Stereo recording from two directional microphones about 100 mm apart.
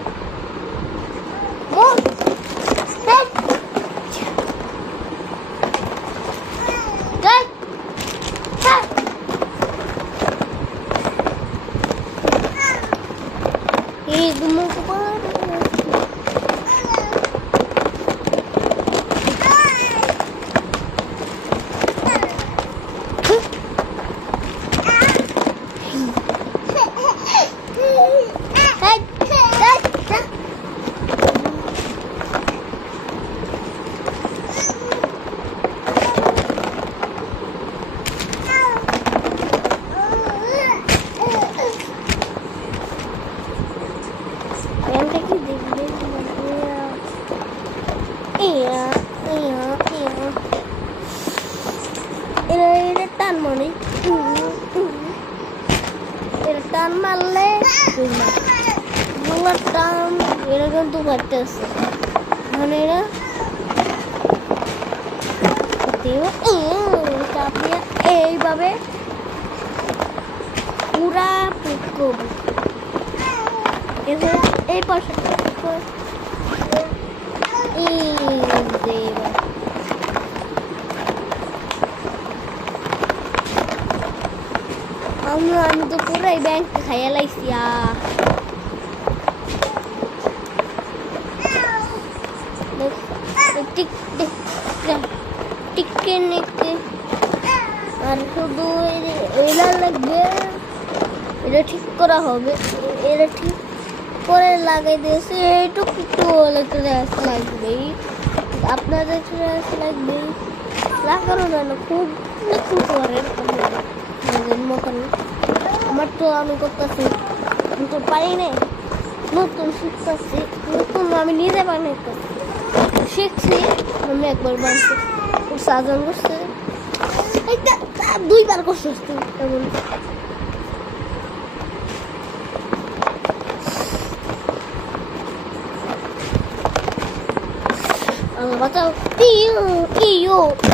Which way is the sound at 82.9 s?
5° left (ahead or behind).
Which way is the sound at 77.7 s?
20° left (ahead or behind).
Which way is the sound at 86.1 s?
Centre (ahead or behind).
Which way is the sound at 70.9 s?
Centre (ahead or behind).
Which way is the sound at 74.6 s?
10° left (ahead or behind).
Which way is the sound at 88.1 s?
10° left (ahead or behind).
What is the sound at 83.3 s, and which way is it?
Run, 15° left (ahead or behind).